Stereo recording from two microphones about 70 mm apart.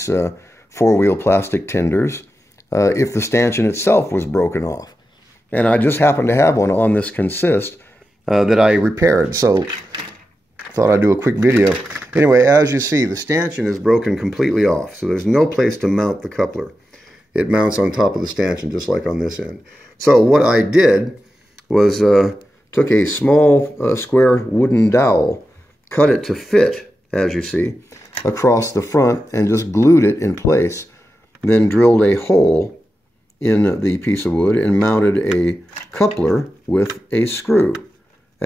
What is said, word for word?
uh, four-wheel plastic tenders uh, if the stanchion itself was broken off. And I just happened to have one on this Consist uh, that I repaired, so thought I'd do a quick video. Anyway, as you see, the stanchion is broken completely off, so there's no place to mount the coupler. It mounts on top of the stanchion, just like on this end. So what I did was uh, took a small uh, square wooden dowel, cut it to fit, as you see, across the front, and just glued it in place. Then drilled a hole in the piece of wood and mounted a coupler with a screw.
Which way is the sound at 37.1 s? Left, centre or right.
Left.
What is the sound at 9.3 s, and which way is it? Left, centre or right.
Speech, right.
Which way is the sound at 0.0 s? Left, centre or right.
Left.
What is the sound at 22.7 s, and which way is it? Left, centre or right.
Speech, left.